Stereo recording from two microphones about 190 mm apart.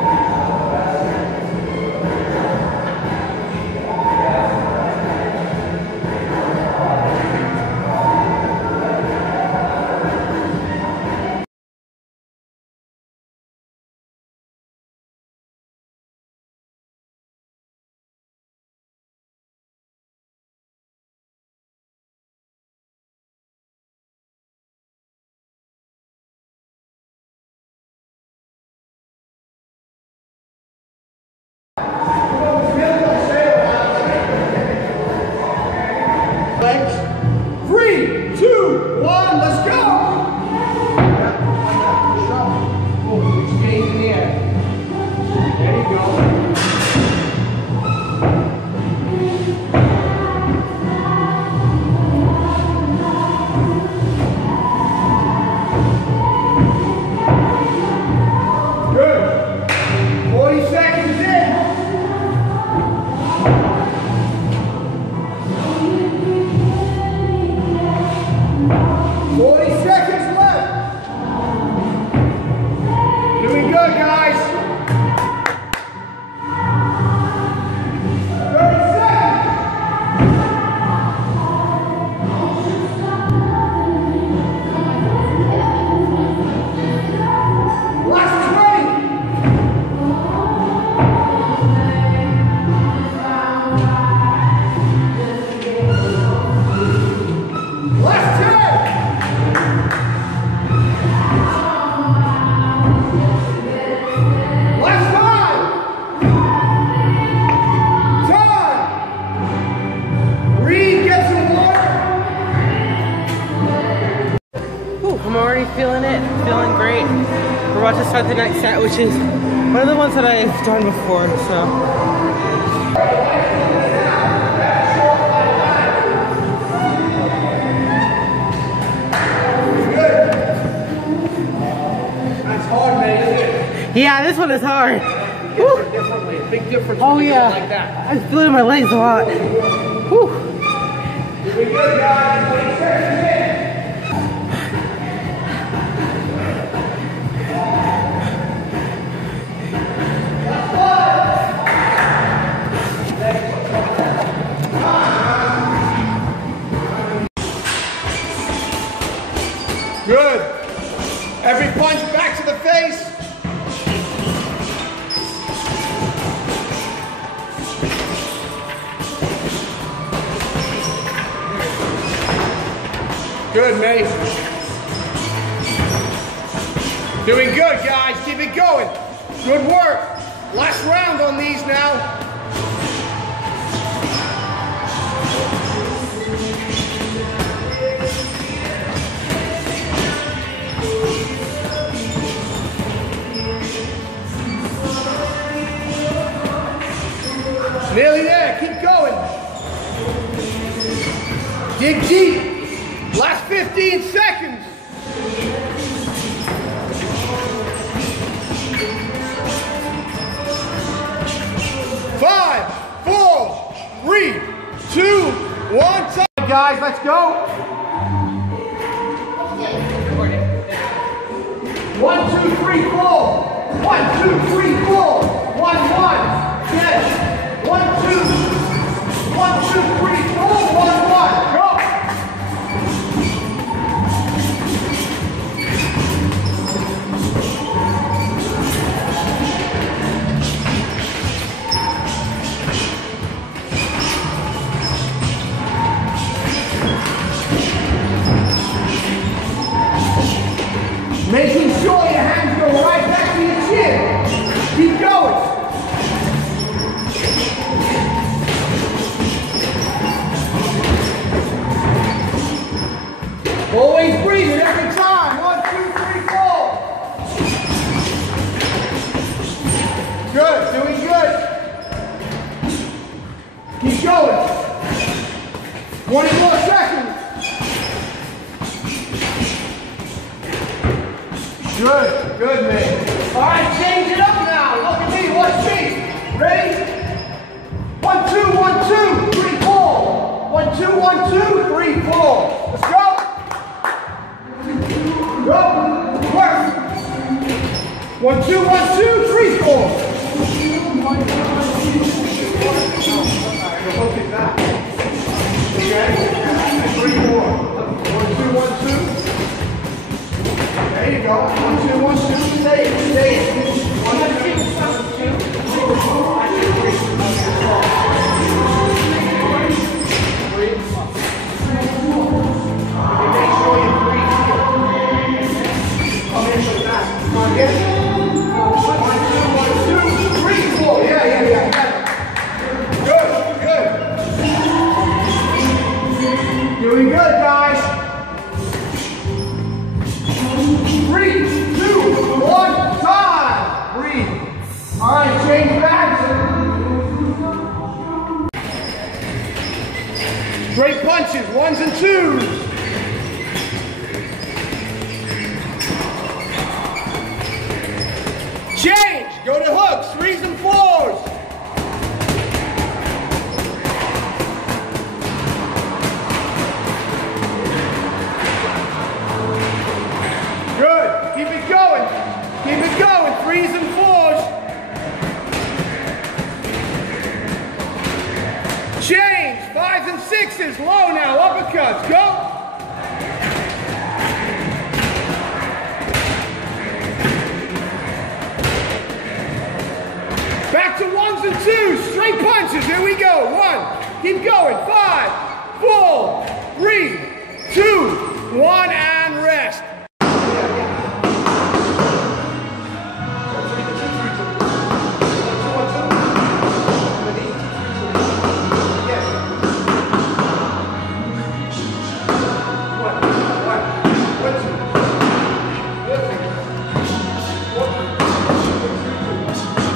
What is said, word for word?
Three, two, one, let's go! Exchange in the air. There you go. Good. forty seconds in. forty seconds left. Doing good, guys. thirty seconds. Last twenty. Last ten. I'm already feeling it, feeling great. We're about to start the next set, which is one of the ones that I've done before, so. Good. That's hard, man, isn't it? Yeah, this one is hard. Different, differently, a big difference. Oh yeah, like that. I'm feeling my legs a lot. Whew. Doing good, guys. twenty seconds in. Good. Every punch back to the face. Good, mate. Doing good, guys. Keep it going. Good work. Last round on these now. Nearly there, keep going. Dig deep. Last fifteen seconds. Five, four, Three, two, one, time. Guys, let's go. One, two, three, four. One, two, three, four. One, one. Yes. One, two. One, two, three, four. One, one. Go. Making sure your hands go right back to your chin. Keep going. Always breathing every time. One, two, three, four. Good, doing good. Keep going. twenty more seconds. Good, good, man. All right, change it up now. Look at me, watch me. Ready? One, two, one, two, three, four. One, two, one, two, three, four. Let's go. Go. Work. One, two, one, two, three, four. Look at that. Okay? Three, four. One, two, one, two. There you go. One, two, one, two. Stay, stay. One, two, one, two. Three. Make sure you breathe here. Come in with that. Come on, get it. One, two, one, two, three, four. Yeah, yeah, yeah. Good, good. Doing good, guys. Three, two, one, time. Breathe. All right, change back. Great punches, ones and twos. Change. Go to hooks, threes and fours. Keep it going. Keep it going. Threes and fours. Change. Fives and sixes. Low now. Uppercuts. Go. Back to ones and twos. Straight punches. Here we go. One. Keep going. Five, four, three, two, one, and rest.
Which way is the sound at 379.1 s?
50° right (ahead or behind).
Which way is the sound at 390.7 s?
50° right (ahead or behind).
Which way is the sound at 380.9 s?
40° right (ahead or behind).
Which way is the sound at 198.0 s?
60° right (ahead or behind).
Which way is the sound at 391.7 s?
50° right (ahead or behind).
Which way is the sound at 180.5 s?
50° right (ahead or behind).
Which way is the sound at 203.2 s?
50° right (ahead or behind).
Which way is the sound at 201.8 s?
60° right (ahead or behind).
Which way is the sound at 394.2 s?
50° right (ahead or behind).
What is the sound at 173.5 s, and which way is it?
A man's voice, 55° right (ahead or behind).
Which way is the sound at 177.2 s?
55° right (ahead or behind).